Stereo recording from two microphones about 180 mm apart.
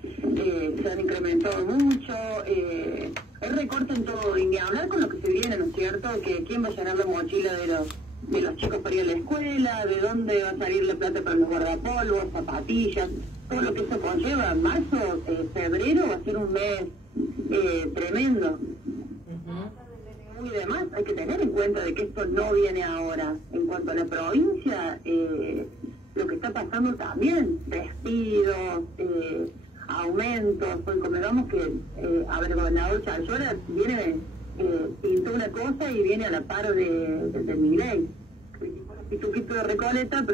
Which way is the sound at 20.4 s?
30° right (ahead or behind).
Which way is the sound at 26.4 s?
30° right (ahead or behind).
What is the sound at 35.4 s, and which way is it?
A man's voice, 30° right (ahead or behind).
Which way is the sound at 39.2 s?
35° right (ahead or behind).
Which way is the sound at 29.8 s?
30° right (ahead or behind).